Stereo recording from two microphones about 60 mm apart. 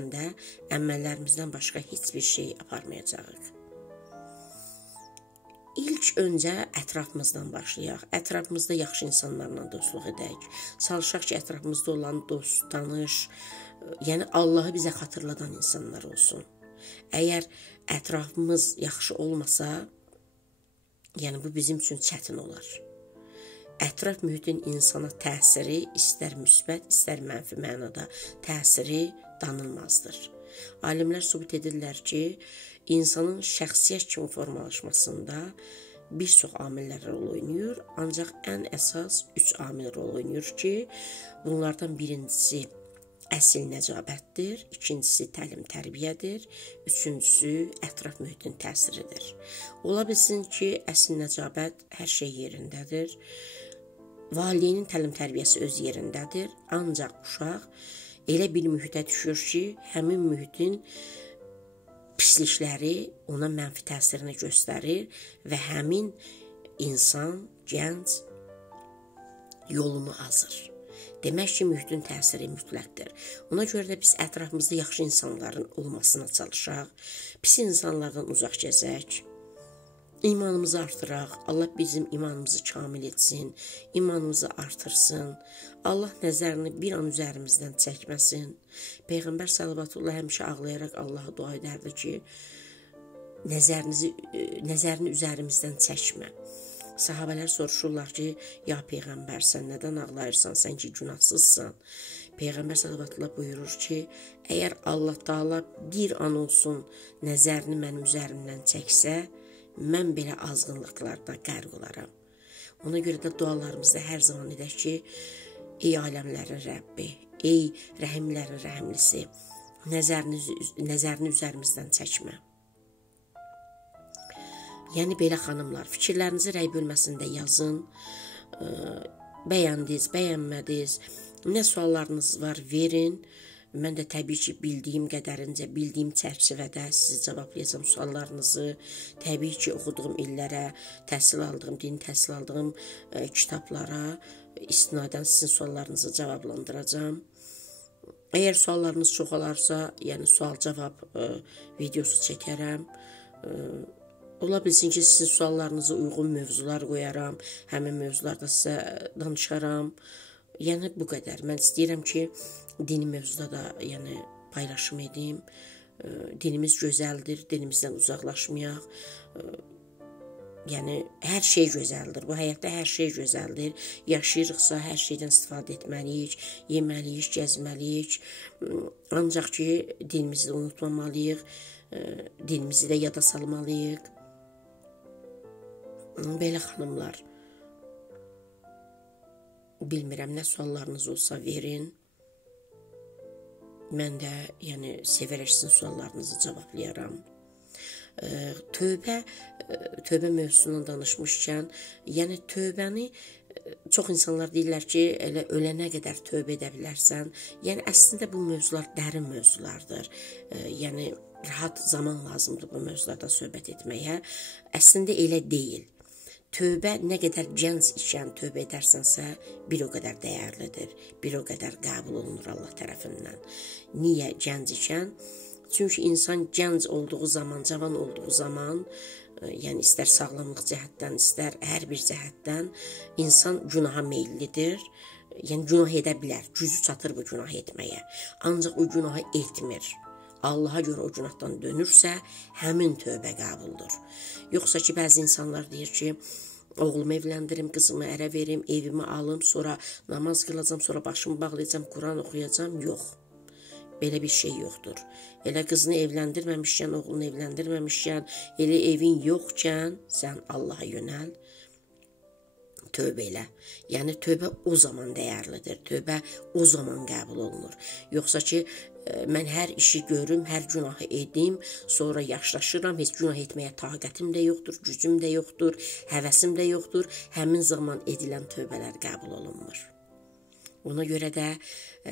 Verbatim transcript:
də əməllərimizdən başqa heç bir şey aparmayacağıq. İlk öncə ətrafımızdan başlayaq. Ətrafımızda yaxşı insanlarla dostluq edək. Çalışaq ki, ətrafımızda olan dost, tanış, yəni Allahı bizə xatırladan insanlar olsun. Əgər ətrafımız yaxşı olmasa, yəni bu bizim üçün çətin olar. Ətraf mühitin insana təsiri, istər müsbət, istər mənfi mənada təsiri danılmazdır. Alimlər sübut edirlər ki, insanın şəxsiyyət kimi formalaşmasında bir çox amillər rol oynayır, ancaq ən əsas üç amil rol oynayır ki, bunlardan birincisi əsil nəcabətdir, ikincisi təlim tərbiyədir, üçüncüsü ətraf mühitin təsiridir. Ola bilsin ki, əsil nəcabət hər şey yerindədir, valideynin təlim tərbiyəsi öz yerindədir, ancaq uşaq elə bir mühitə düşür ki, həmin mühitin pislikləri ona mənfi təsirini göstərir və həmin insan, gənc yolunu azır. Demək ki, mühitin təsiri mütləqdir. Ona görə də biz ətrafımızda yaxşı insanların olmasına çalışaq, pis insanlardan uzaq gəzək, imanımızı artıraq, Allah bizim imanımızı kamil etsin, imanımızı artırsın, Allah nəzərini bir an üzərimizdən çəkməsin. Peyğəmbər sallallahu həmişə ağlayaraq Allaha dua edərdi ki, nəzərinizi, nəzərini üzərimizdən çəkmə. Sahabələr soruşurlar ki, ya Peyğəmbər, sən nədən ağlayırsan, sən ki günahsızsan? Peyğəmbər sallallahu buyurur ki, əgər Allah Taala bir an olsun nəzərini mənim üzərimdən çəksə, mən belə azğınlıqlarda qərq olaram. Ona görə də dualarımızda hər zaman edək ki, ey aləmlərin Rəbbi, ey rəhimlərin rəhimlisi, nəzərini, nəzərini üzərimizdən çəkmə. Yəni belə xanımlar, fikirlərinizi rəy bölməsində yazın, bəyəndiniz, bəyənmədiniz, nə suallarınız var, verin. Mən də təbii ki, bildiyim qədərincə, bildiyim çərçivədə sizi cavablayacağım suallarınızı. Təbii ki, oxuduğum illərə, təhsil aldığım, dini təhsil aldığım e, kitablara istinadən sizin suallarınızı cavablandıracağım. Əgər suallarınız çox olarsa, yəni sual-cavab e, videosu çəkərəm. E, Ola bilsin ki, sizin suallarınıza uyğun mövzular qoyaram, həmin mövzularda sizə danışaram. Yəni bu qədər. Mən istəyirəm ki, dini mövzuda da yəni, paylaşım edeyim. Dinimiz gözəldir, dinimizdən uzaqlaşmayaq. Yəni, hər şey gözəldir. Bu həyatda hər şey gözəldir. Yaşayırıqsa, hər şeydən istifadə etməliyik, yeməliyik, gəzməliyik. Ancaq ki, dinimizi də unutmamalıyıq, dinimizi də yada salmalıyıq. Belə xanımlar, bilmirəm, nə suallarınız olsa verin. Mən də yəni, sevərək sizin suallarınızı cavablayaram. Tövbə, tövbə mövzusundan danışmışkən, yəni tövbəni çox insanlar deyirlər ki, elə ölənə qədər tövbə edə bilərsən. Yəni əslində bu mövzular dərin mövzulardır. Yəni rahat zaman lazımdır bu mövzularda söhbət etməyə. Əslində elə deyil. Tövbə nə qədər gənc ikən tövbə edərsənsə, bir o qədər dəyərlidir, bir o qədər qəbul olunur Allah tərəfindən. Niyə gənc ikən? Çünki insan gənc olduğu zaman, cavan olduğu zaman, yəni istər sağlamlıq cəhətdən, istər hər bir cəhətdən insan günaha meyillidir. Yəni günah edə bilər, gücü çatır bu günah etməyə. Ancaq o günahı etmir. Allaha görə o günahdan dönürsə, həmin tövbə qəbuldur. Yoxsa ki, bəzi insanlar deyir ki, oğlumu evləndirim, qızımı ərə verim, evimi alım, sonra namaz qılacam, sonra başımı bağlayacam, Quran oxuyacam. Yox, belə bir şey yoxdur. Elə qızını evləndirməmişkən, oğlunu evləndirməmişkən, elə evin yoxkən, sən Allaha yönəl, tövbə elə. Yəni, tövbə o zaman dəyərlidir, tövbə o zaman qəbul olunur. Yoxsa ki, mən hər işi görüm, hər günahı edim, sonra yaşlaşıram, heç günah etməyə taqətim də yoxdur, gücüm də yoxdur, həvəsim də yoxdur, həmin zaman edilən tövbələr qəbul olunmur. Ona görə də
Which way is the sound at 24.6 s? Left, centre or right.
Right.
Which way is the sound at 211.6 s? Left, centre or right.
Right.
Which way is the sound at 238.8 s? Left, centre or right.
Right.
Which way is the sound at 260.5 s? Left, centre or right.
Right.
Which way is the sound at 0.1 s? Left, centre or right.
Right.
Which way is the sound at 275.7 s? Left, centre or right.
Right.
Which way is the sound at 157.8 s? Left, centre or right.
Right.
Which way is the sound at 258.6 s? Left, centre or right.
Right.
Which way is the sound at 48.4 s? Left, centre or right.
Centre.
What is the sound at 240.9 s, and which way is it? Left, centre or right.
Speech, right.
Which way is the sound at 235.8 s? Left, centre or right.
Right.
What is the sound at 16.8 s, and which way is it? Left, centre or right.
Music, right.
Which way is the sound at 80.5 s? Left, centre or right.
Right.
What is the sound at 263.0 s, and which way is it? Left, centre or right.
Speech, centre.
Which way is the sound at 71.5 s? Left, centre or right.
Right.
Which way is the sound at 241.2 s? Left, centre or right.
Right.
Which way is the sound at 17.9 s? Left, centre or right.
Right.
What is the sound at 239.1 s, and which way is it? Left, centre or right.
Speech, right.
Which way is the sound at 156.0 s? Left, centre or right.
Right.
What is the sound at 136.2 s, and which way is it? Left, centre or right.
Speech, centre.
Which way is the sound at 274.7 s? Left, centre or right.
Right.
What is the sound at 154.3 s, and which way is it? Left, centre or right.
Speech, right.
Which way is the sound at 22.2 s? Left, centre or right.
Right.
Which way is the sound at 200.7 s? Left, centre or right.
Right.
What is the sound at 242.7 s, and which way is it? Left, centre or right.
Speech, right.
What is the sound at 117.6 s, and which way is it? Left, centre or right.
Speech, right.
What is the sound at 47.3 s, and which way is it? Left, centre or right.
Speech, right.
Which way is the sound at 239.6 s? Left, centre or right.
Right.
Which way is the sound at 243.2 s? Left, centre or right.
Right.